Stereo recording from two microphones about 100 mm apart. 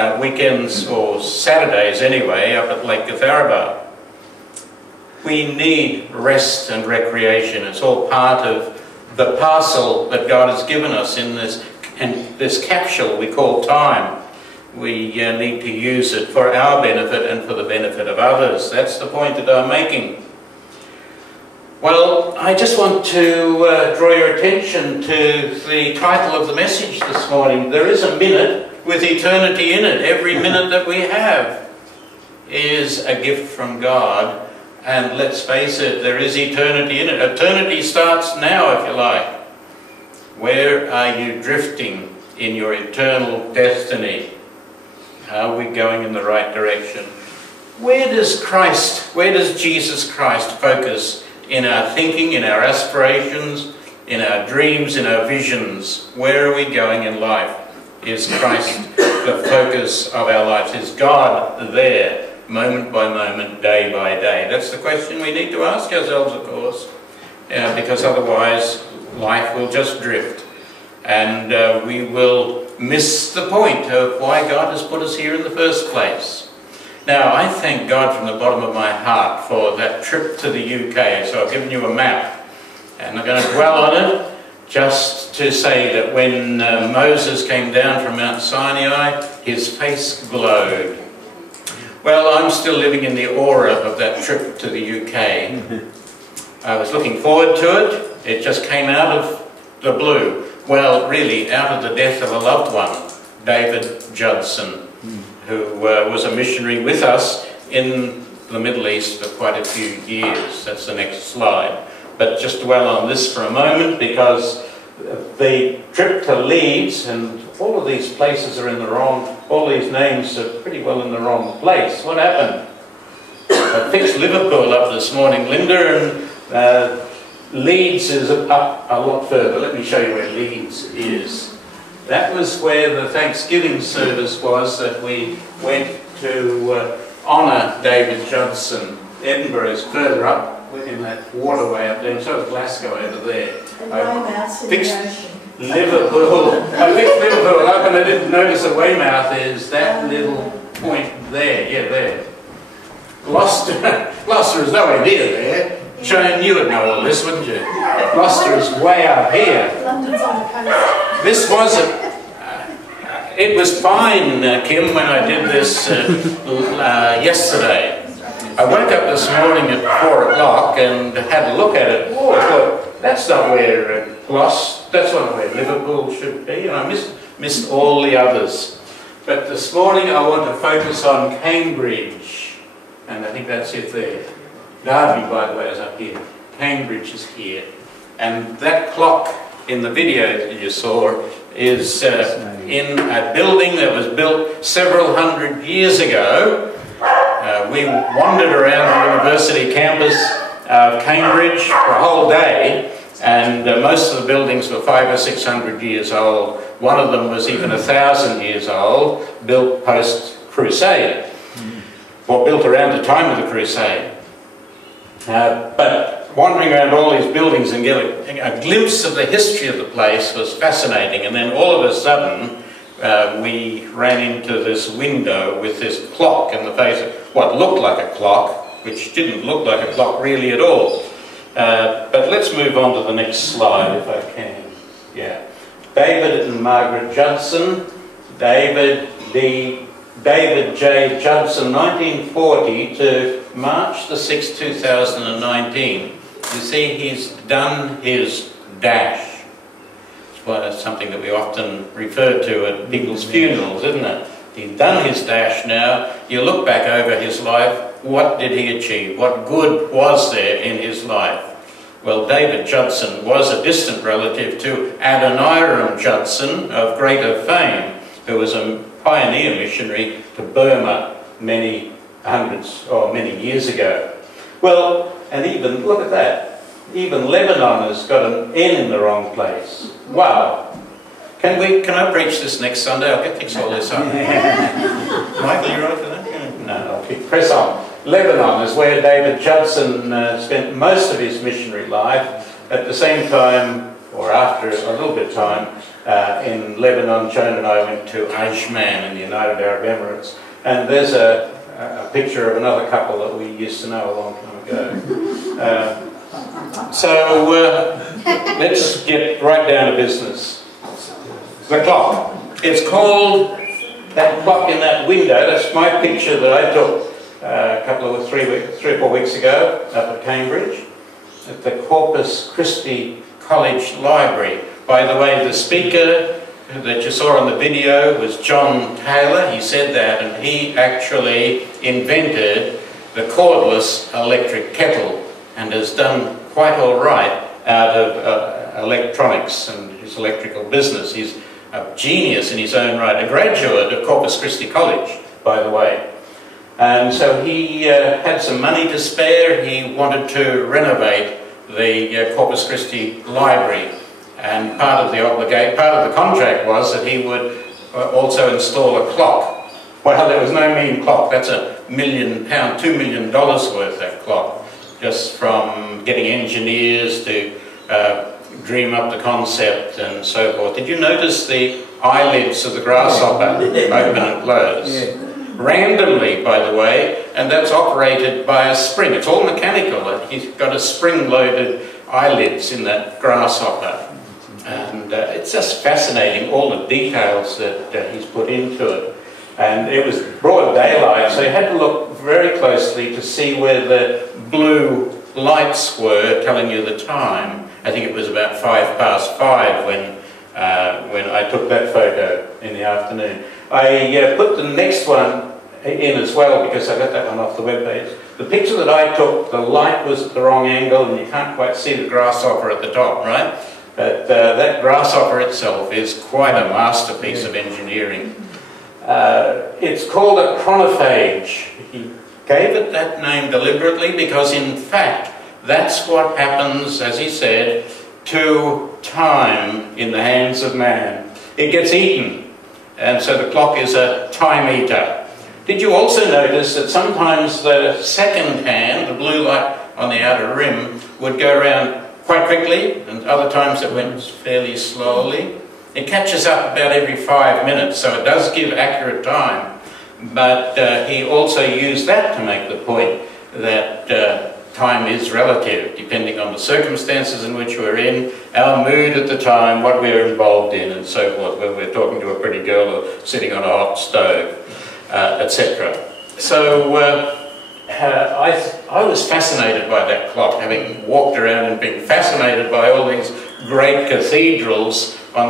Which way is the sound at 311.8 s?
5° right (ahead or behind).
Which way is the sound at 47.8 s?
5° right (ahead or behind).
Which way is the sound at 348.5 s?
5° right (ahead or behind).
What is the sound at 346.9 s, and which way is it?
Speech, 20° right (ahead or behind).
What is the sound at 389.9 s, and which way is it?
A man's voice, 20° right (ahead or behind).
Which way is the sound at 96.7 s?
5° right (ahead or behind).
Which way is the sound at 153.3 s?
Centre (ahead or behind).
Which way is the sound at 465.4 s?
10° right (ahead or behind).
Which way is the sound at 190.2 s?
5° right (ahead or behind).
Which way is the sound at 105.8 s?
10° right (ahead or behind).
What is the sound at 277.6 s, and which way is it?
A man's voice, 5° right (ahead or behind).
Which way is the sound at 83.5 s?
10° right (ahead or behind).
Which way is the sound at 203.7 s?
5° right (ahead or behind).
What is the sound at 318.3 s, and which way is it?
A man's voice, 15° right (ahead or behind).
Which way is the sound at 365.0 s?
5° right (ahead or behind).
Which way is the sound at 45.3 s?
5° right (ahead or behind).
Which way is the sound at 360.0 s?
20° right (ahead or behind).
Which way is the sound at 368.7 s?
5° right (ahead or behind).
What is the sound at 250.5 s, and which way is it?
A man's voice, 5° right (ahead or behind).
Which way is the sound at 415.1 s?
5° right (ahead or behind).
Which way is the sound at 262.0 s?
5° right (ahead or behind).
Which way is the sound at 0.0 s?
5° right (ahead or behind).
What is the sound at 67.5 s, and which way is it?
Speech, 10° right (ahead or behind).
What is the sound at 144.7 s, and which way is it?
A man's voice, centre (ahead or behind).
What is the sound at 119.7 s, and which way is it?
A man's voice, centre (ahead or behind).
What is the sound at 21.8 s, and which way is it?
A man's voice, 10° right (ahead or behind).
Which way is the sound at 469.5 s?
5° right (ahead or behind).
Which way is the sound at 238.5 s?
Centre (ahead or behind).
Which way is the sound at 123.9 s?
20° right (ahead or behind).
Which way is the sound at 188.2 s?
Centre (ahead or behind).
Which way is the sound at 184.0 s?
5° left (ahead or behind).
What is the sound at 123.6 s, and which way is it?
Cough, centre (ahead or behind).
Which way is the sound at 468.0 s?
30° right (ahead or behind).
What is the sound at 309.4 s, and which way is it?
Speech, 20° right (ahead or behind).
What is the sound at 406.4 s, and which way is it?
A man's voice, 25° right (ahead or behind).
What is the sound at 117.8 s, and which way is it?
A man's voice, 10° right (ahead or behind).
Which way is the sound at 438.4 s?
5° right (ahead or behind).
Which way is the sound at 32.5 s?
5° right (ahead or behind).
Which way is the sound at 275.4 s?
10° right (ahead or behind).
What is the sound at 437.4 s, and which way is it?
Speech, 20° right (ahead or behind).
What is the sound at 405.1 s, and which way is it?
A man's voice, 20° right (ahead or behind).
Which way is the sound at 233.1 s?
25° right (ahead or behind).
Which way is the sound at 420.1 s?
10° right (ahead or behind).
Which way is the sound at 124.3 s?
5° right (ahead or behind).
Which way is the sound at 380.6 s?
5° right (ahead or behind).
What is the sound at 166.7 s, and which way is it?
A man's voice, 5° right (ahead or behind).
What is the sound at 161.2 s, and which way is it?
A man's voice, 5° left (ahead or behind).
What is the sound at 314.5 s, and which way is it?
A man's voice, 20° right (ahead or behind).